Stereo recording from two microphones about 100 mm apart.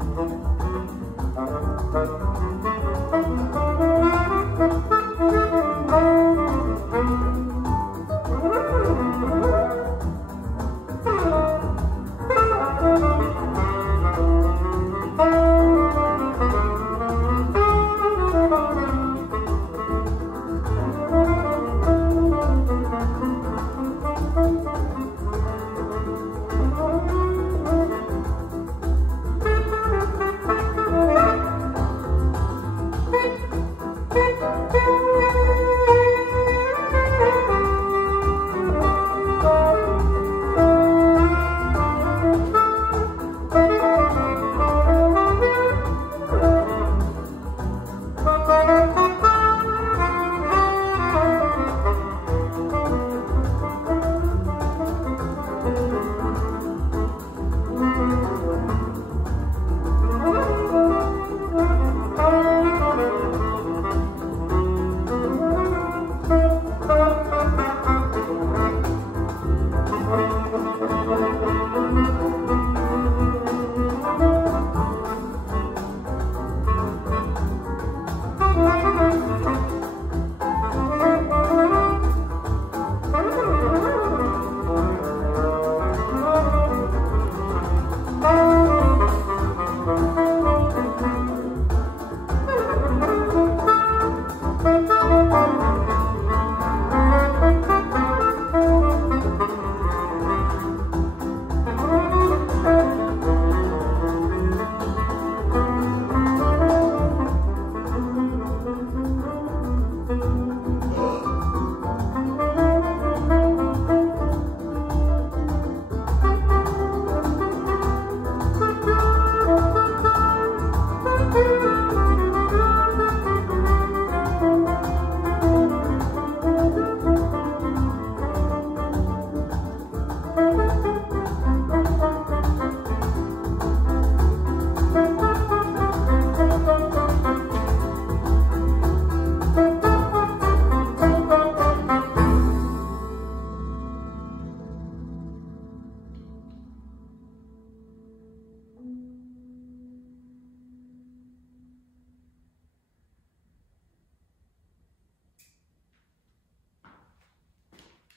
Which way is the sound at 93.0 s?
20° right (ahead or behind).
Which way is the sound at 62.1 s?
20° right (ahead or behind).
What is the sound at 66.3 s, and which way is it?
Music, 25° right (ahead or behind).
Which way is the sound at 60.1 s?
20° right (ahead or behind).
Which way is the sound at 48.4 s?
20° right (ahead or behind).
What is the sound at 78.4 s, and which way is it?
Music, 20° right (ahead or behind).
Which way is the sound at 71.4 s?
20° right (ahead or behind).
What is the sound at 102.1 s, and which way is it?
Music, 20° right (ahead or behind).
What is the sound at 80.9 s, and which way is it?
Music, 20° right (ahead or behind).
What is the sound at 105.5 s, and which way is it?
Music, 20° right (ahead or behind).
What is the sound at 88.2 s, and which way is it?
Music, 20° right (ahead or behind).